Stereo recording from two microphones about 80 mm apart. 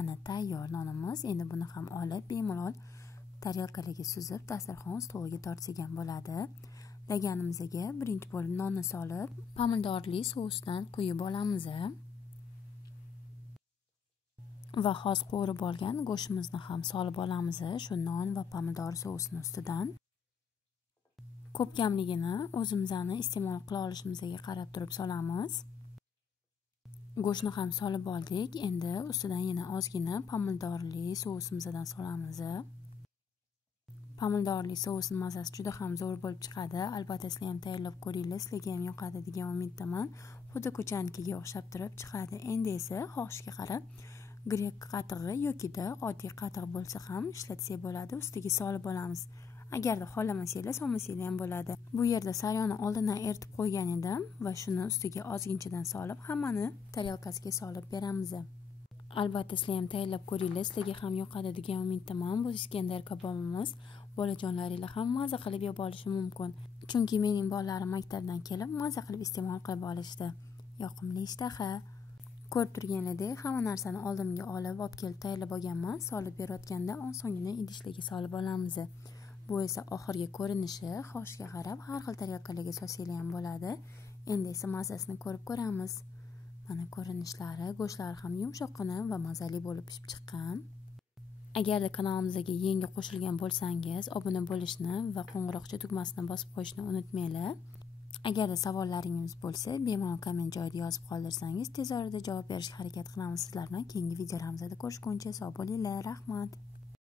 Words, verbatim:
Mana tayyor nonimiz. Endi buni ham olib bemalol tarelkalarga suzib dasturxon stoliga tortsak ham bo'ladi. Laganimizga birinchi bo'lib nonni solib, pomidorli sousdan quyib olamiz. Va hozir qo'rib olgan go'shtimizni ham solib olamiz shu non va pomidor sousini ustidan. Ko'pkamligini o'zimizning iste'mol qila olishimizga qarab turib solamiz. Go'shtni ham solib oldik. Endi ustidan yana ozgina pomidorli sousimizdan solamiz. Pomidorli sousning mazasi juda ham zo'r bo'lib chiqadi. Albatta sizlar ham tayyorlab ko'ringlar, sizlarga ham yoqadi degan umiddaman. Xuddi ko'chanikiga o'xshab turib chiqadi. Endi esa xohishga qarab grek qatig'i yoki-da oddiy qatiq bo'lsa ham ishlatsak bo'ladi. Ustiga solib olamiz. Agarda xohlamasanglar, solmasanglar ham bo'ladi. Bu yerda saryoni oldindan eritib qo'ygan edim va shuni ustiga ozginchadan solib, hammani tarelkasiga solib beramiz. Albatta sizlar ham tayyorlab ko'ringlar, sizlarga ham yoqadi degan umiddaman. Bu Iskandar kabobimiz bolajonlaringlar ham maza qilib yeb olishi mumkin. Chunki mening bolalarim maktabdan kelib maza qilib iste'mol qilib olishdi. Yoqimli ishtaha. Ko'rib turganingdek, hamma narsani oldimga olib, olib kelib tayyorlab olganman. Solib berayotganda osongina idishlarga solib olamiz. Bu esa oxirgi ko'rinishi, xohishga qarab har xil tarelkalarga solsanglar ham bo'ladi. Endi esa mazasini ko'rib ko'ramiz. Mana ko'rinishlari, go'shtlari ham yumshoqqina va mazali bo'lib pishib chiqqan. Agarda kanalimizga yangi qo'shilgan bo'lsangiz, obuna bo'lishni va qo'ng'iroqcha tugmasini bosib qo'yishni unutmanglar. Agarda savollaringiz bo'lsa, bemalol komment joyida yozib qoldirsangiz, tez orada javob berishga harakat qilamiz. Sizlar bilan keyingi videolarimizda ko'rishguncha sog' bo'linglar. Rahmat.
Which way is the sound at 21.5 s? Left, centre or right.
Left.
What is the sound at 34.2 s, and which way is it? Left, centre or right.
A woman's voice, left.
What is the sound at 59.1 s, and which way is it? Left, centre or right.
A woman's voice, left.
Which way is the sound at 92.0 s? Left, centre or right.
Left.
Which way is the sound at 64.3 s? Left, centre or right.
Left.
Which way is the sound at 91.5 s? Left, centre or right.
Left.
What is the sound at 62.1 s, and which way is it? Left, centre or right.
Speech, left.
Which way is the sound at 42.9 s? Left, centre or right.
Left.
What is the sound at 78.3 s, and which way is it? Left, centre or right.
Speech, left.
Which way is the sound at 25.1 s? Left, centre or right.
Left.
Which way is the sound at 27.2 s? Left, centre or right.
Left.